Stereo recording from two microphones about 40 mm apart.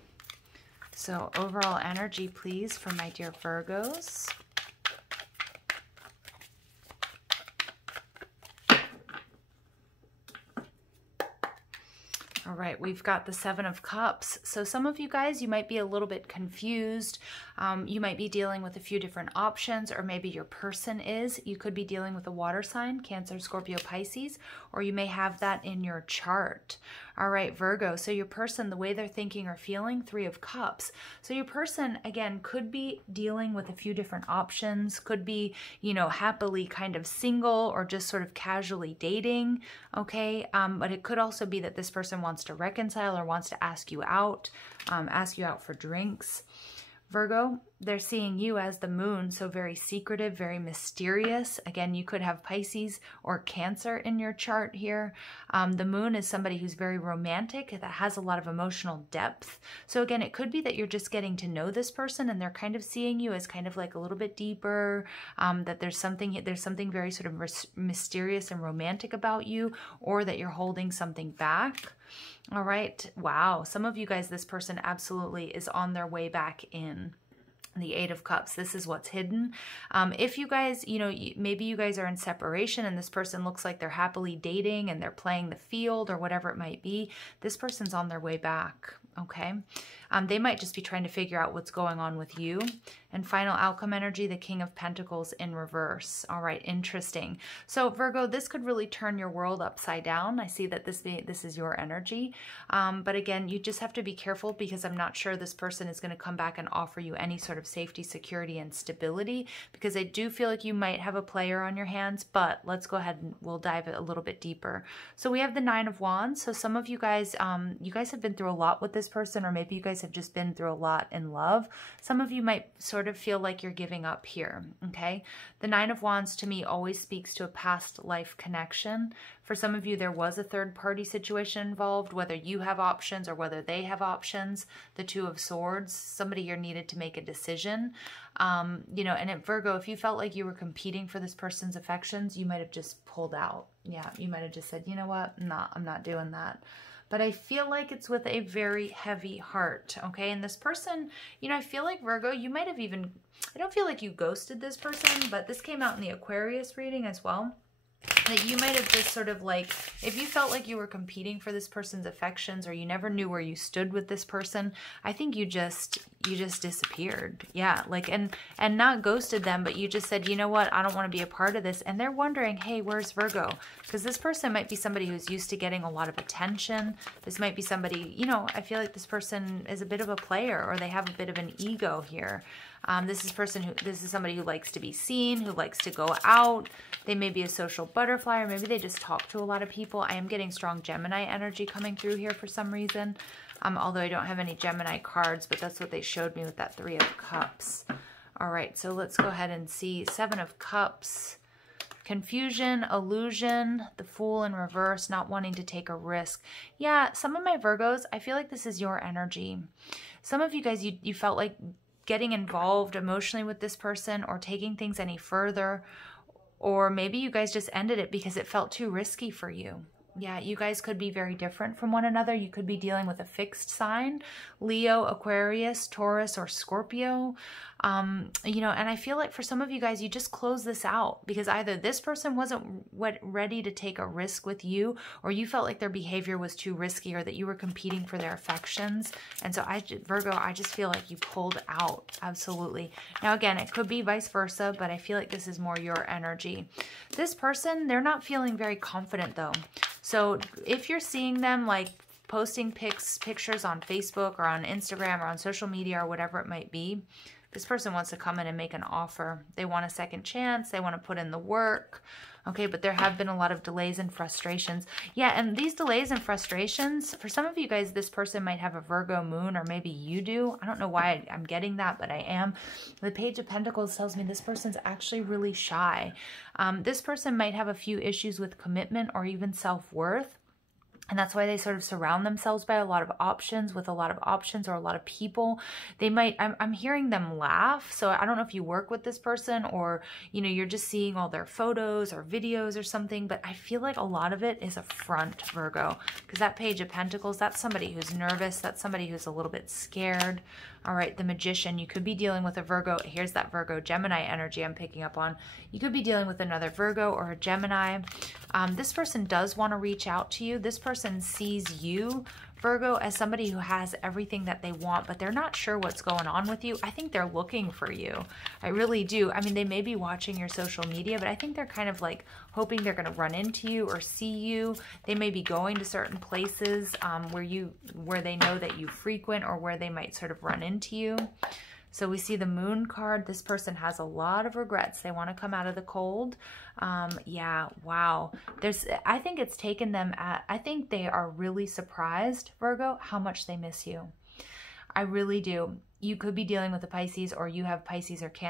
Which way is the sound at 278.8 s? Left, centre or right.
Right.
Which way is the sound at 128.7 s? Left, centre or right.
Left.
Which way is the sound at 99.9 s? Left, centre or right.
Left.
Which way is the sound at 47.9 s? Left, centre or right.
Left.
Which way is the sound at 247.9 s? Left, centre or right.
Centre.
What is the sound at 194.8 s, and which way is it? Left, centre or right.
A woman's voice, left.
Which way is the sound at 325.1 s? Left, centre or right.
Centre.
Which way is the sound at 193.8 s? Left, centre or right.
Centre.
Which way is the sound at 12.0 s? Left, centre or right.
Centre.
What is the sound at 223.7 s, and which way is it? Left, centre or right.
Speech, centre.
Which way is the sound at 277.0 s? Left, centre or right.
Right.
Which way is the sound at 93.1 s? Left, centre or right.
Centre.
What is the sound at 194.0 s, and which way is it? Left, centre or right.
Speech, left.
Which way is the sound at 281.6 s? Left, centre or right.
Right.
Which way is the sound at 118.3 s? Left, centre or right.
Right.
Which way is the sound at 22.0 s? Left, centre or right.
Right.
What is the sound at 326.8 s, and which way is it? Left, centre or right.
Speech, left.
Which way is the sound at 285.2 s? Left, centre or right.
Right.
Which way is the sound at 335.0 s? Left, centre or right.
Left.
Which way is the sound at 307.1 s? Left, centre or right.
Right.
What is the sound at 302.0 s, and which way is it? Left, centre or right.
Speech, right.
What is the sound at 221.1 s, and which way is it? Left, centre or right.
Speech, right.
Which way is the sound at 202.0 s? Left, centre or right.
Right.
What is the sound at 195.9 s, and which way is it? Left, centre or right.
Speech, left.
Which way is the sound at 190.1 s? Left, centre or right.
Centre.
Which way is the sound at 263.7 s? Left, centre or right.
Right.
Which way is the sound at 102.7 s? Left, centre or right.
Left.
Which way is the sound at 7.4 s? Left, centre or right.
Right.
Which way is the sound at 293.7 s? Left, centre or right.
Centre.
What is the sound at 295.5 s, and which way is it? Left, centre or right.
Speech, centre.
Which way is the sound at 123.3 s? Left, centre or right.
Centre.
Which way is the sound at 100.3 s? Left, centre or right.
Left.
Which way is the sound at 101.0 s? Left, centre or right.
Left.